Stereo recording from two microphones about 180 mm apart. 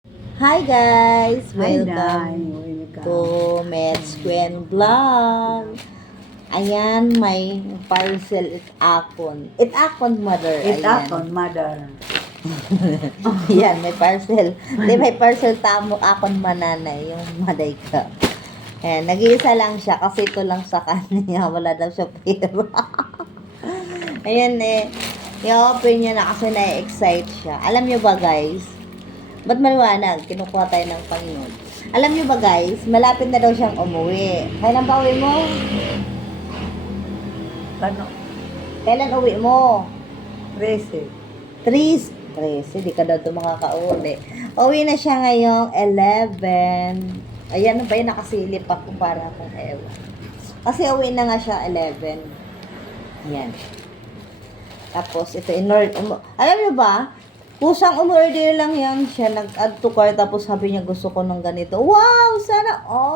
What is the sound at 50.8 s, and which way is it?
Speech, 25° left (ahead or behind).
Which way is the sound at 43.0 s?
30° left (ahead or behind).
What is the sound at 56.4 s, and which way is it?
Speech, 30° left (ahead or behind).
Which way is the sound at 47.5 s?
50° left (ahead or behind).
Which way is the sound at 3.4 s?
30° left (ahead or behind).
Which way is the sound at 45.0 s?
25° left (ahead or behind).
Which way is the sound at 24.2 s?
40° left (ahead or behind).